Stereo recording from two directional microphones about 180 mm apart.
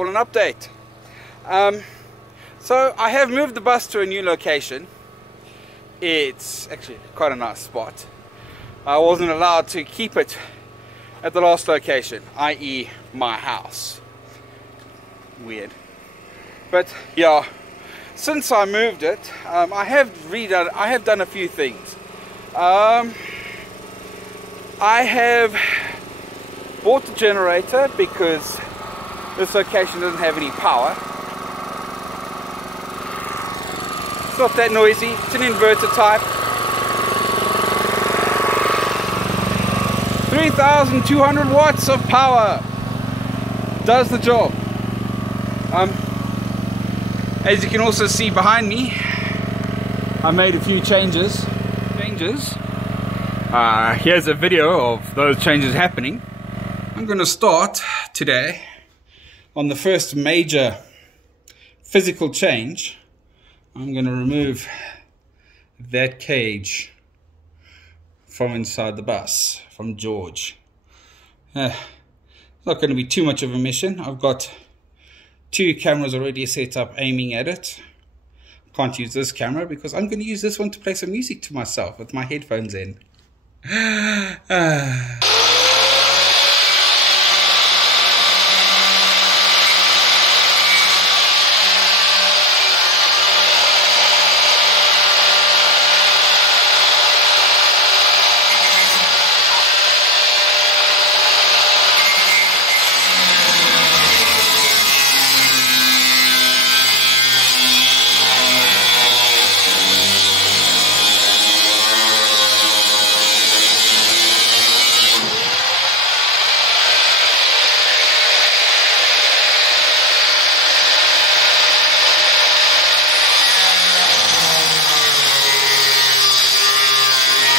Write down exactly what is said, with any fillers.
An update. Um, so I have moved the bus to a new location. It's actually quite a nice spot. I wasn't allowed to keep it at the last location, that is my house. Weird. But yeah, since I moved it, um, I have redone, I have done a few things. Um, I have bought the generator because this location doesn't have any power. It's not that noisy. It's an inverter type. three thousand two hundred watts of power. Does the job. Um, as you can also see behind me, I made a few changes. Changes. Uh, here's a video of those changes happening. I'm going to start today on the first major physical change. I'm going to remove that cage from inside the bus, from George. Uh, it's not going to be too much of a mission. I've got two cameras already set up aiming at it. Can't use this camera because I'm going to use this one to play some music to myself with my headphones in. uh.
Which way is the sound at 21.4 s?
5° right (ahead or behind).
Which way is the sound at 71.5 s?
35° right (ahead or behind).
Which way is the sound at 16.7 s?
5° left (ahead or behind).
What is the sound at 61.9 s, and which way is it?
Speech, centre (ahead or behind).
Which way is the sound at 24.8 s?
5° right (ahead or behind).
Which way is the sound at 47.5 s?
Centre (ahead or behind).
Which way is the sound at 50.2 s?
20° right (ahead or behind).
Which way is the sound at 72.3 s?
5° right (ahead or behind).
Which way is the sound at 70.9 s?
35° right (ahead or behind).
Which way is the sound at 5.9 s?
Centre (ahead or behind).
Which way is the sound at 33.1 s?
10° left (ahead or behind).